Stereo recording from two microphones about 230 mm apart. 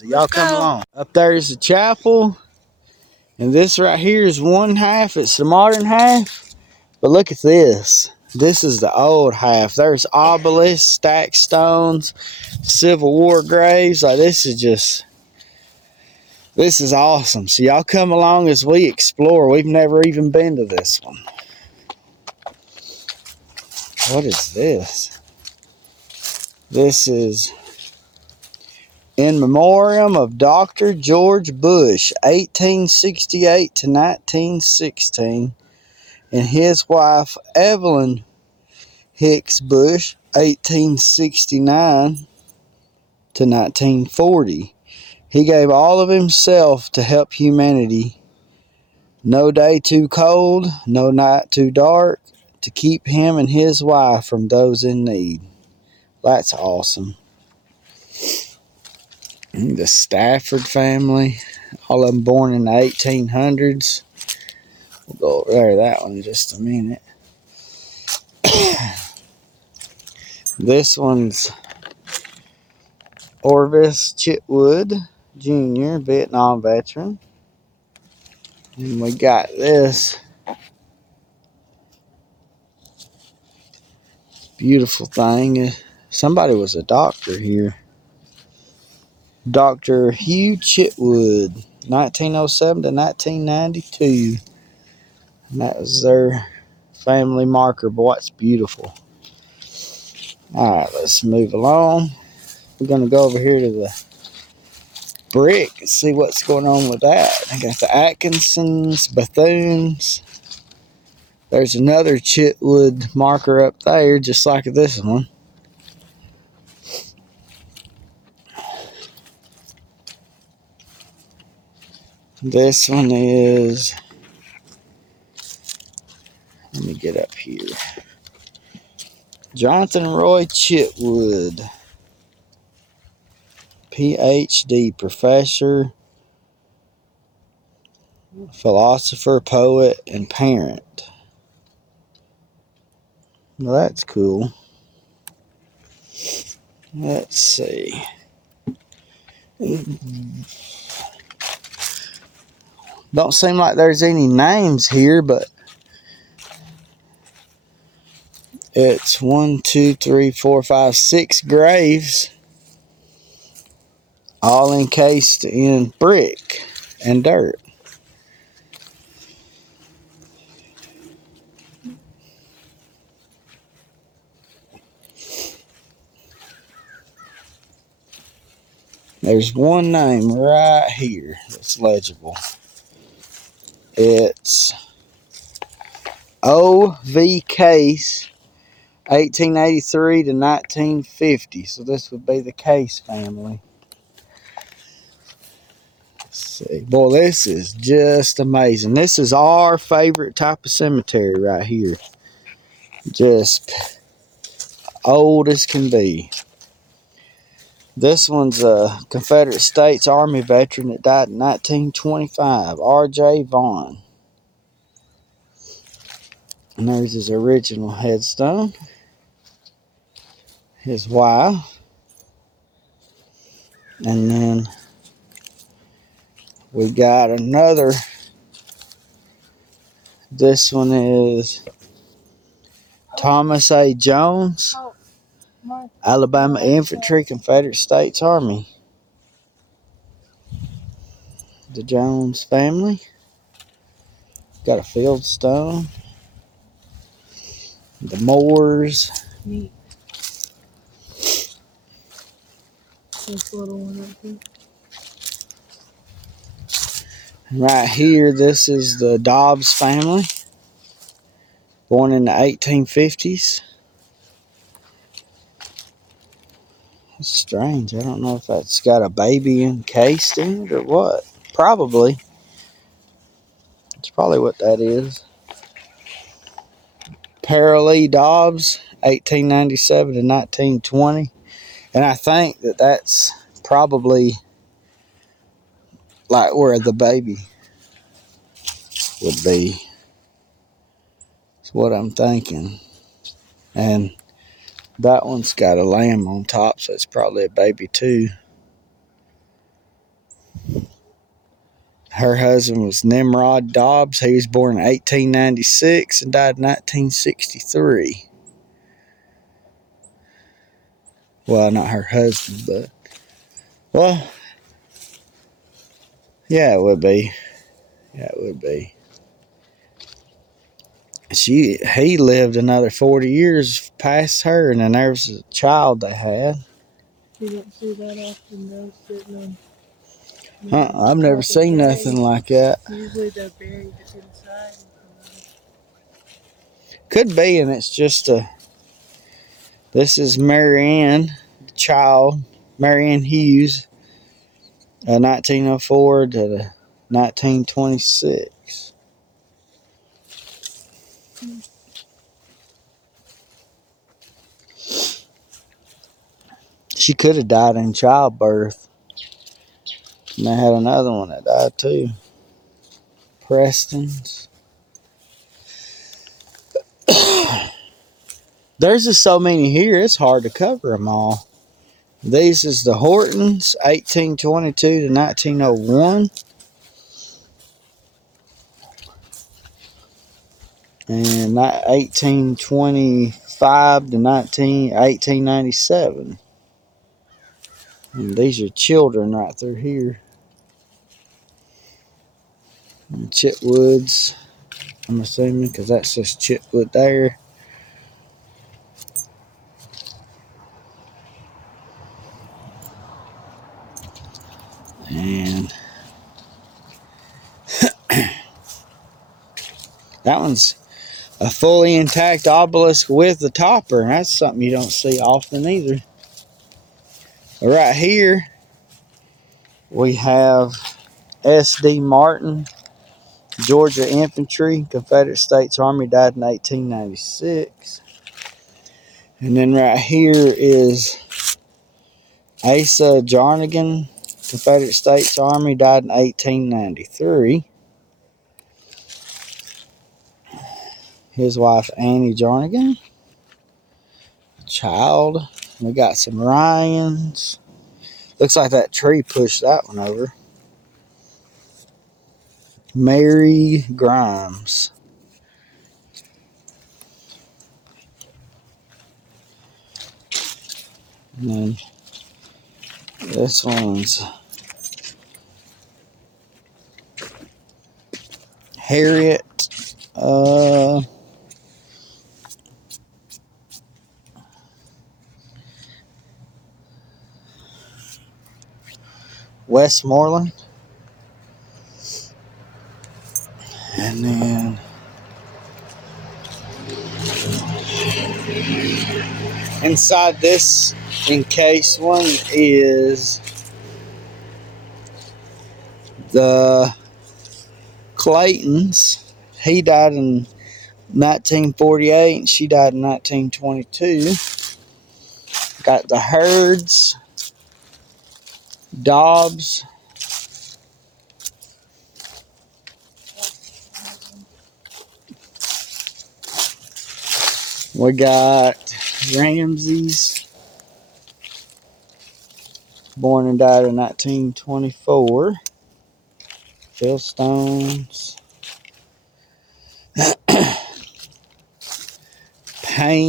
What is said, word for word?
Y'all come along. Up there is the chapel. And this right here is one half. It's the modern half. But look at this. This is the old half. There's obelisks, stacked stones, Civil War graves. Like, this is just, this is awesome. So y'all come along as we explore. We've never even been to this one. What is this? This is in memoriam of Doctor George Bush, eighteen sixty-eight to nineteen sixteen. And his wife, Evelyn Hicks Bush, eighteen sixty-nine to nineteen forty. He gave all of himself to help humanity. No day too cold, no night too dark, to keep him and his wife from those in need. That's awesome. The Stafford family, all of them born in the eighteen hundreds. We'll go over there to that one in just a minute. This one's Orvis Chitwood Junior, Vietnam veteran. And we got this beautiful thing. Somebody was a doctor here. Doctor Hugh Chitwood, nineteen oh seven to nineteen ninety-two. And that was their family marker. Boy, it's beautiful. Alright, let's move along. We're going to go over here to the brick and see what's going on with that. I got the Atkinsons, Bethunes. There's another Chitwood marker up there, just like this one. This one is, let me get up here. Jonathan Roy Chitwood, P H D, professor, philosopher, poet, and parent. Well, that's cool. Let's see. Don't seem like there's any names here, but it's one, two, three, four, five, six graves, all encased in brick and dirt. There's one name right here that's legible. It's O V Case, eighteen eighty-three to nineteen fifty. So this would be the Case family. Let's see. Boy, this is just amazing. This is our favorite type of cemetery right here. Just old as can be. This one's a Confederate States Army veteran that died in nineteen twenty-five, R J Vaughn. And there's his original headstone. His wife. And then we got another. This one is Thomas A. Jones, Alabama Infantry, Confederate States Army. The Jones family. Got a field stone. The Moores. Neat. This little one right here. Right here, this is the Dobbs family. Born in the eighteen fifties. It's strange. I don't know if that's got a baby encased in it or what. Probably. It's probably what that is. Paralee Dobbs, eighteen ninety-seven to nineteen twenty. And I think that that's probably like where the baby would be. That's what I'm thinking. And that one's got a lamb on top, so it's probably a baby too. Her husband was Nimrod Dobbs. He was born in eighteen ninety-six and died in nineteen sixty-three. Well, not her husband, but... Well, yeah, it would be. Yeah, it would be. She, he lived another forty years past her, and then there was a child they had. You don't see that often, though, sitting on... Huh, I've never seen nothing like that. Usually they're buried inside. Could be, and it's just a... This is Marianne, the child, Marianne Hughes, uh, nineteen oh four to nineteen twenty-six. Hmm. She could have died in childbirth. And I had another one that died too. Preston's. There's just so many here, it's hard to cover them all. These is the Hortons, eighteen twenty-two to nineteen oh one. And eighteen twenty-five to nineteen, eighteen ninety-seven. And these are children right through here. And Chitwoods, I'm assuming, because that's just Chitwood there. And that one's a fully intact obelisk with the topper. That's something you don't see often either. Right here, we have S D Martin, Georgia Infantry, Confederate States Army, died in eighteen ninety-six. And then right here is Asa Jarnigan, Confederate States Army, died in eighteen ninety-three. His wife, Annie Jarnigan. Child. We got some Ryans. Looks like that tree pushed that one over. Mary Grimes. And then this one's Harriet. Uh... Westmoreland. And then inside this encased one is the Claytons. He died in nineteen forty-eight and she died in nineteen twenty-two. Got the Herds, Dobbs, we got Ramses, born and died in nineteen twenty-four, Phil Stones, Payne.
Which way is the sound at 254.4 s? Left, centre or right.
Right.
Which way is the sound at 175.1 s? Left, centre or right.
Right.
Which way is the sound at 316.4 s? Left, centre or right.
Right.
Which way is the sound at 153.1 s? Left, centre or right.
Right.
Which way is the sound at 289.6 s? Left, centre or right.
Right.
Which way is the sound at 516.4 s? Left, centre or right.
Centre.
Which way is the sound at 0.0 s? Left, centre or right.
Centre.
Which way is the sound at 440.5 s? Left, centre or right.
Right.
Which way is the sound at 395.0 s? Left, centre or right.
Right.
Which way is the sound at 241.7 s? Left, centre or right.
Right.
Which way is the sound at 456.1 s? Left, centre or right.
Right.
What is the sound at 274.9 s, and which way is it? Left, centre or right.
Speech, right.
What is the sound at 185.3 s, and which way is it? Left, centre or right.
Gears, right.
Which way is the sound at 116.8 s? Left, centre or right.
Right.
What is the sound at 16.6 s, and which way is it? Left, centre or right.
Speech, right.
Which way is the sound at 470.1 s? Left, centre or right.
Right.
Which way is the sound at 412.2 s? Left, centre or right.
Right.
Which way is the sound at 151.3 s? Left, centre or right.
Centre.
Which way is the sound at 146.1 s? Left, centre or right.
Right.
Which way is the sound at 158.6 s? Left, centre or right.
Right.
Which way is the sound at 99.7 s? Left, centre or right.
Centre.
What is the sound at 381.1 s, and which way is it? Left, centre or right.
Speech, centre.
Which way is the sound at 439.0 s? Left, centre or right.
Centre.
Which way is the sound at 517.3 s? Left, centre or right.
Centre.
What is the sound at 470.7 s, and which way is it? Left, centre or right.
Speech, right.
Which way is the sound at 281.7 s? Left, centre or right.
Right.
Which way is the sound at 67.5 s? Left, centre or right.
Right.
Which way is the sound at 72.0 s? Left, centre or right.
Centre.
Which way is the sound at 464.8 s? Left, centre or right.
Left.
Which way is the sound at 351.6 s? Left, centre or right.
Right.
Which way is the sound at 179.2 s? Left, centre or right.
Right.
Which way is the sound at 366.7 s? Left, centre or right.
Right.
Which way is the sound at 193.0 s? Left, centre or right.
Centre.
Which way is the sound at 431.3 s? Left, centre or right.
Centre.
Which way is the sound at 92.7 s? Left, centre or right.
Right.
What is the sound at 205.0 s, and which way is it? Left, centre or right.
Speech, centre.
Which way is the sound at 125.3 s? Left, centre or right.
Right.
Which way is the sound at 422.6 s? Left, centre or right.
Centre.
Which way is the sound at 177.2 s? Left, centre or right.
Right.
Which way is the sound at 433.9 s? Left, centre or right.
Right.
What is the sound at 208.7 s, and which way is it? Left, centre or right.
Speech, right.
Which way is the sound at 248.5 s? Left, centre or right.
Right.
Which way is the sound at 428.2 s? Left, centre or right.
Centre.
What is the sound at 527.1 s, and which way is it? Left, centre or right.
Speech, right.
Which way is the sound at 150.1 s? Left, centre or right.
Right.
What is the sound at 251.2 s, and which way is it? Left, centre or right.
Sneeze, right.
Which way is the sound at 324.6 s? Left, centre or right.
Right.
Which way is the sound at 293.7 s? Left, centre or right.
Right.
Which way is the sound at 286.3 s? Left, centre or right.
Right.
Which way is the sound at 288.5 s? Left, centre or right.
Right.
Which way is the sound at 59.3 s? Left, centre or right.
Right.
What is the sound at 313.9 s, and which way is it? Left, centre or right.
Speech, right.